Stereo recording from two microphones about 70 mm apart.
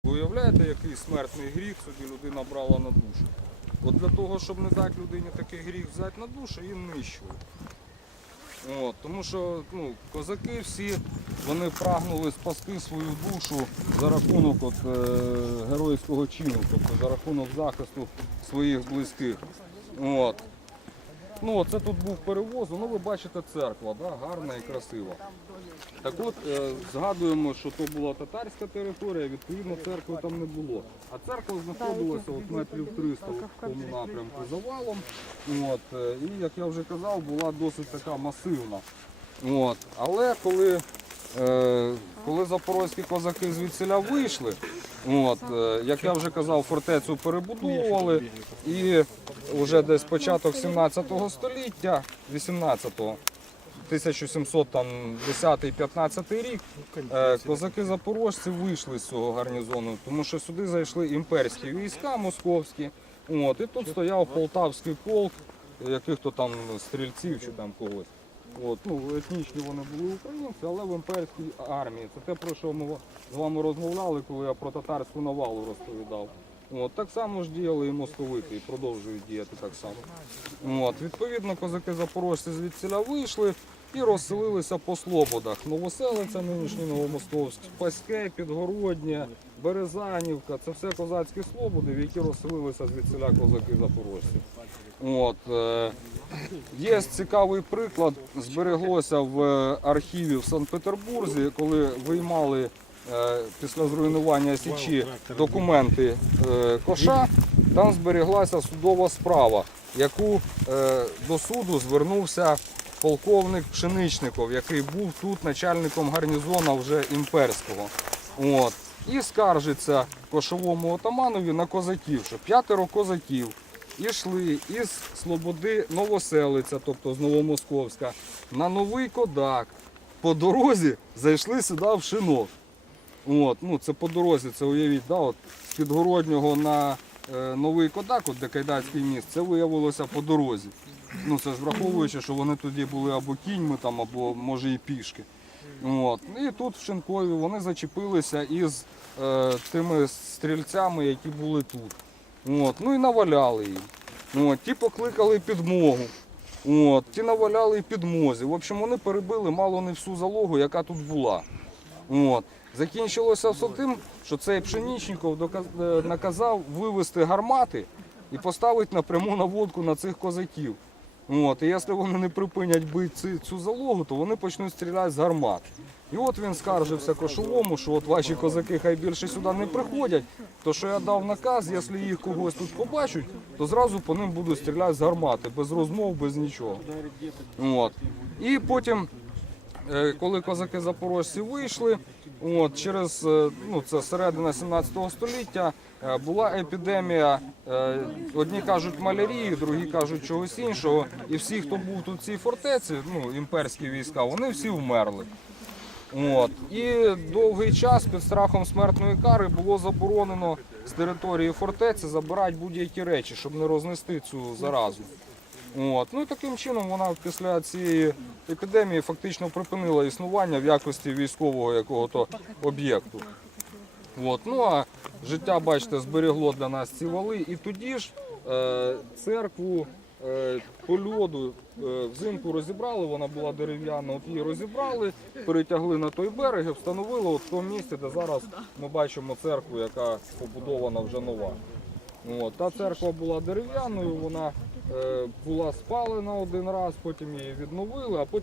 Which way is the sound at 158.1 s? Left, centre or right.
Centre.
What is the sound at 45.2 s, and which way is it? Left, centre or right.
Speech, centre.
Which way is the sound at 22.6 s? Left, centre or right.
Centre.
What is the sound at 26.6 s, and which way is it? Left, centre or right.
Speech, centre.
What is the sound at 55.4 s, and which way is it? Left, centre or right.
Speech, centre.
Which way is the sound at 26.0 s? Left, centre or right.
Centre.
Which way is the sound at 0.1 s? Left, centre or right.
Centre.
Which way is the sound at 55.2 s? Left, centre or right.
Centre.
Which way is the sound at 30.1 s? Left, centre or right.
Left.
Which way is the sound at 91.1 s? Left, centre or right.
Left.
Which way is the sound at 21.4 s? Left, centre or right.
Centre.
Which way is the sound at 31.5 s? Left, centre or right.
Centre.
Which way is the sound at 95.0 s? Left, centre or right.
Centre.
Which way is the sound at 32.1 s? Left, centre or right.
Centre.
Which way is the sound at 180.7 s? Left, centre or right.
Centre.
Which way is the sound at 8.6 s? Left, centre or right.
Centre.